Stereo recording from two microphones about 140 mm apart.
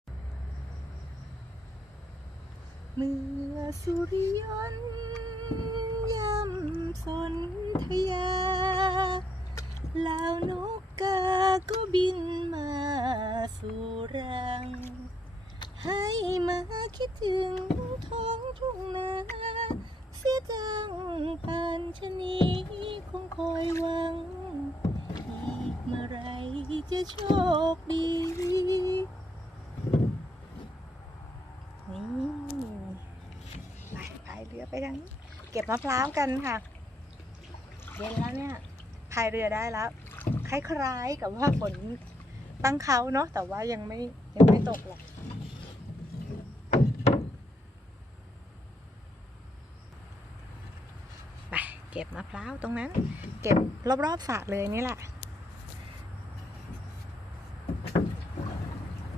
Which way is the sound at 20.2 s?
25° right (ahead or behind).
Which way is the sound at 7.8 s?
30° right (ahead or behind).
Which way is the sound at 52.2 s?
5° right (ahead or behind).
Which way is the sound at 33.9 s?
15° right (ahead or behind).